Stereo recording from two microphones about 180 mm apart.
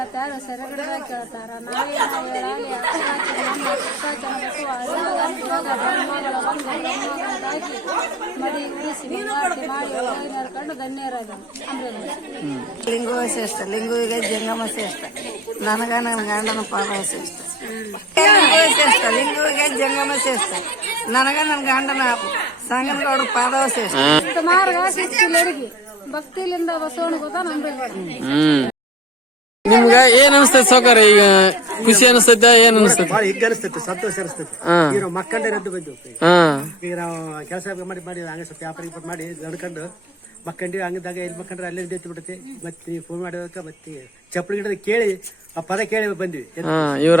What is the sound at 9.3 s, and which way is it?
A woman's voice, 20° left (ahead or behind).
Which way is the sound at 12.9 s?
15° left (ahead or behind).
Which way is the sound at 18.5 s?
15° left (ahead or behind).